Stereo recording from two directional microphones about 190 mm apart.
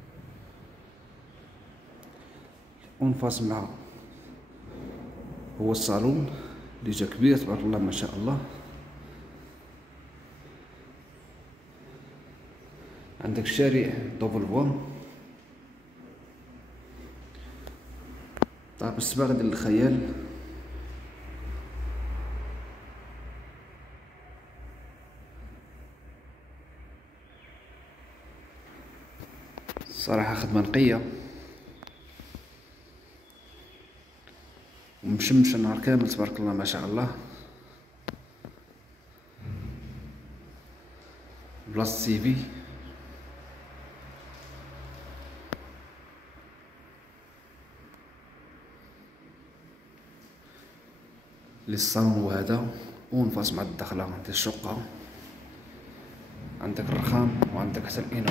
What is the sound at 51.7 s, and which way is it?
Speech, 15° right (ahead or behind).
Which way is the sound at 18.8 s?
5° left (ahead or behind).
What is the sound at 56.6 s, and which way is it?
Speech, 10° right (ahead or behind).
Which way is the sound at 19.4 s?
Centre (ahead or behind).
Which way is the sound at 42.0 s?
10° right (ahead or behind).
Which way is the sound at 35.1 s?
15° right (ahead or behind).